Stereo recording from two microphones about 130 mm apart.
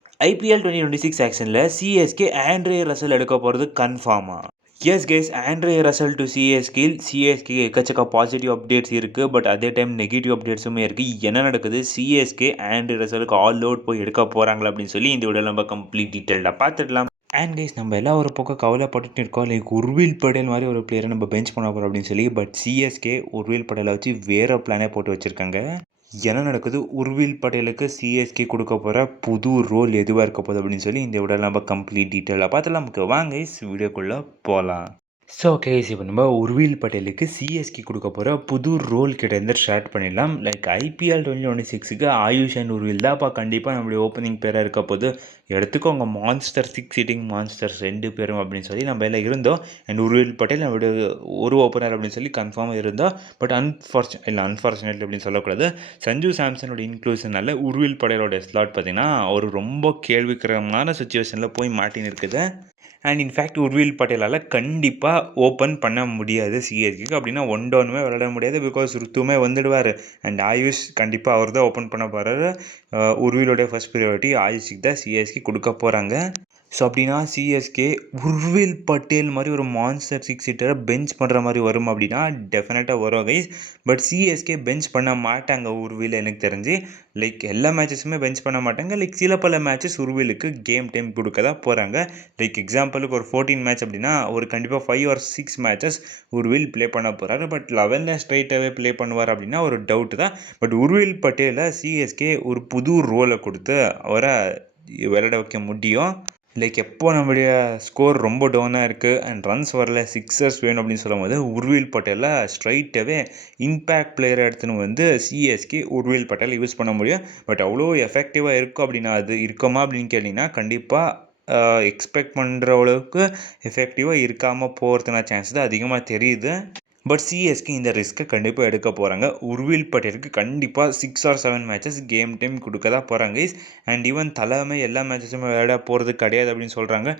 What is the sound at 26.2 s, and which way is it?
Speech, 30° right (ahead or behind).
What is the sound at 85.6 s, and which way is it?
Speech, 30° right (ahead or behind).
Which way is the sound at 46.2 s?
55° right (ahead or behind).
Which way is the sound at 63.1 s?
15° right (ahead or behind).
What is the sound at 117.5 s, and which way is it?
Speech, 35° right (ahead or behind).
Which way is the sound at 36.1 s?
15° right (ahead or behind).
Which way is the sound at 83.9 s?
35° right (ahead or behind).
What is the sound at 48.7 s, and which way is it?
Speech, 40° right (ahead or behind).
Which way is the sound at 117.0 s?
50° right (ahead or behind).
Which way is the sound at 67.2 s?
15° right (ahead or behind).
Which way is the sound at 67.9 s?
30° right (ahead or behind).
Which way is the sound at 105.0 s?
45° right (ahead or behind).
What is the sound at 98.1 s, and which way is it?
Speech, 50° right (ahead or behind).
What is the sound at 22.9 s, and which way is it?
Speech, 40° right (ahead or behind).